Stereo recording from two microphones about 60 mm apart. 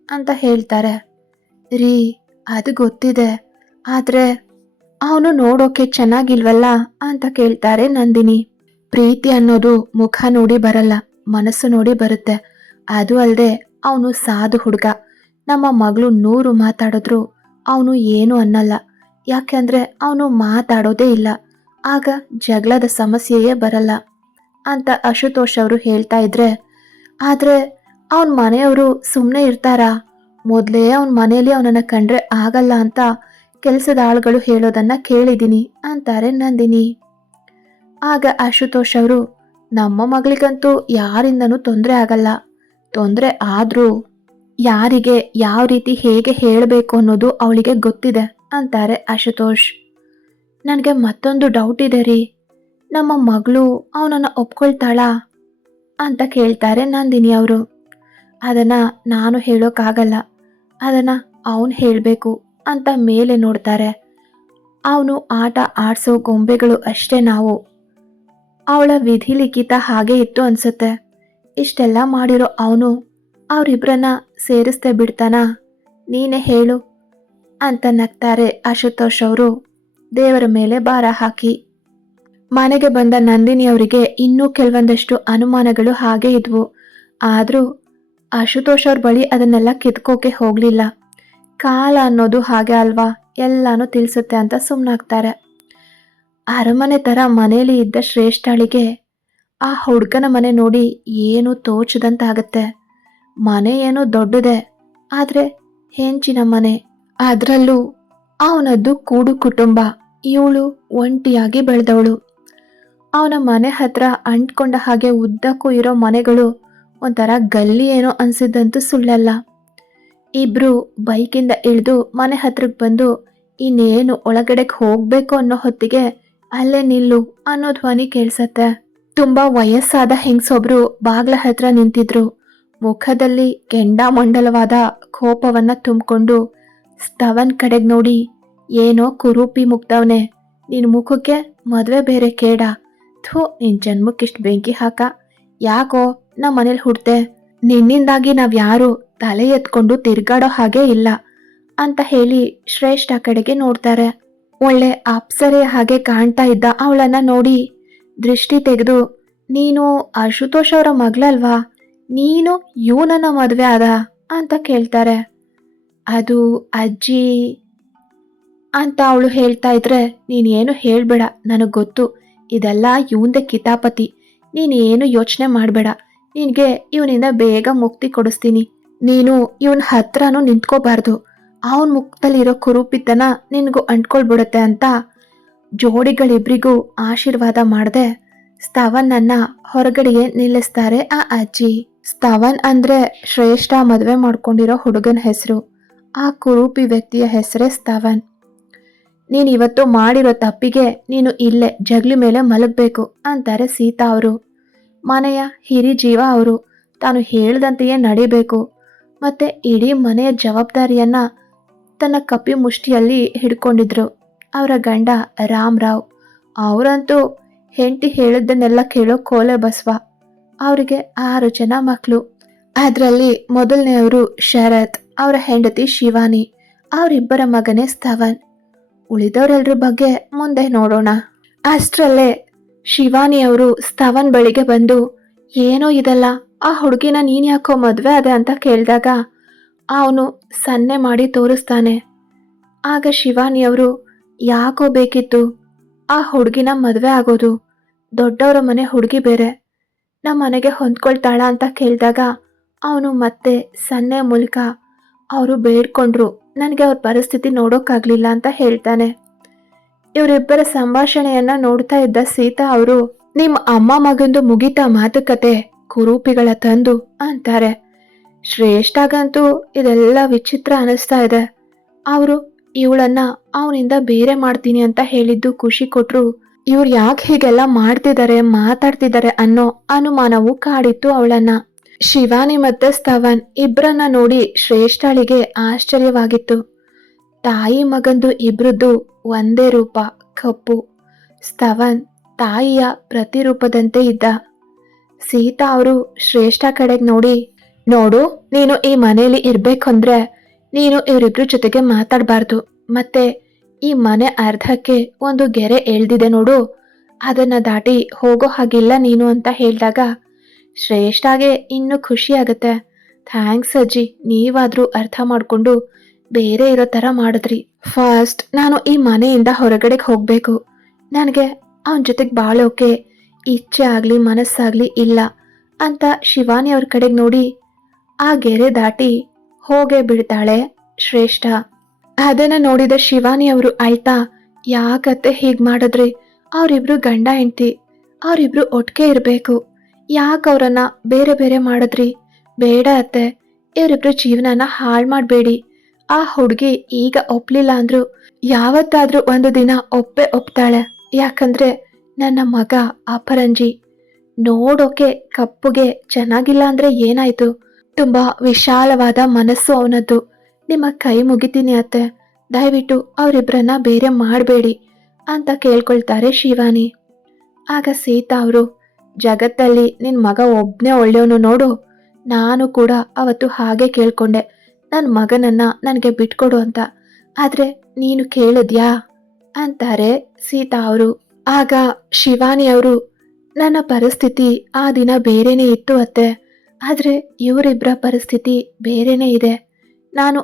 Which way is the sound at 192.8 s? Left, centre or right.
Left.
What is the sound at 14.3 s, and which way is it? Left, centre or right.
A woman's voice, left.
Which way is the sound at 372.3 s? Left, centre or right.
Left.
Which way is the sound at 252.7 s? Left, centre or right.
Left.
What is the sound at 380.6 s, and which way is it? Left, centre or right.
A woman's voice, left.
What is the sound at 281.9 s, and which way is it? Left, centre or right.
Speech, left.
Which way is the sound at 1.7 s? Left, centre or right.
Left.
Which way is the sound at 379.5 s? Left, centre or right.
Left.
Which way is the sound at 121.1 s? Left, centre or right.
Left.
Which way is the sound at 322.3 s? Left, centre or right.
Left.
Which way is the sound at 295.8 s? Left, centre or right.
Left.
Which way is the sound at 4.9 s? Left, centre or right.
Left.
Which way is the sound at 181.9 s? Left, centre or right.
Left.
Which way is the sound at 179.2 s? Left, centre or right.
Left.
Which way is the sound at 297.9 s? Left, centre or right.
Left.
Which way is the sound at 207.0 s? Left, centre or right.
Left.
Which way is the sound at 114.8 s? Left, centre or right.
Left.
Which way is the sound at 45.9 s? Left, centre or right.
Left.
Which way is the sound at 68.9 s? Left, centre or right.
Left.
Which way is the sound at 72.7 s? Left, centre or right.
Left.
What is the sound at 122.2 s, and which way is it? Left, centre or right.
Speech, left.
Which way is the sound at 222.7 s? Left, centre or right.
Left.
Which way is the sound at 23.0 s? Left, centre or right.
Left.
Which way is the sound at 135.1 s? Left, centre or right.
Left.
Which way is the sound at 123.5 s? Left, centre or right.
Left.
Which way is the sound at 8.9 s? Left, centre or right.
Left.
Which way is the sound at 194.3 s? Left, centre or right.
Left.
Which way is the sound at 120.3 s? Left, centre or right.
Left.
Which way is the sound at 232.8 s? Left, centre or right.
Left.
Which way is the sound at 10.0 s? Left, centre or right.
Left.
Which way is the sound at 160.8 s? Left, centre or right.
Left.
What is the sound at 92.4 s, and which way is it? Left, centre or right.
Speech, left.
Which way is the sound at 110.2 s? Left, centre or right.
Left.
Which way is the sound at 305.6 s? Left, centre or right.
Left.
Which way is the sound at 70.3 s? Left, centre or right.
Left.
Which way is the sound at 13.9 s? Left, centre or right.
Left.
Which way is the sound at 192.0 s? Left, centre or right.
Left.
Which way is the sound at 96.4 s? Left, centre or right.
Left.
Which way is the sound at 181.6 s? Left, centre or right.
Left.